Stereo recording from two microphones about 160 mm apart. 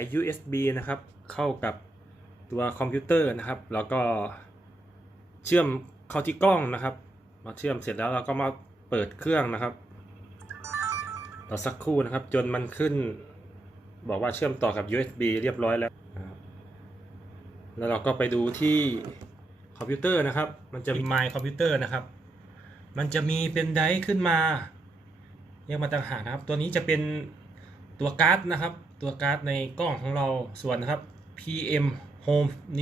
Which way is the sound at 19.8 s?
10° left (ahead or behind).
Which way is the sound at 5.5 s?
10° left (ahead or behind).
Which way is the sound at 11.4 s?
10° left (ahead or behind).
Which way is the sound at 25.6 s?
5° left (ahead or behind).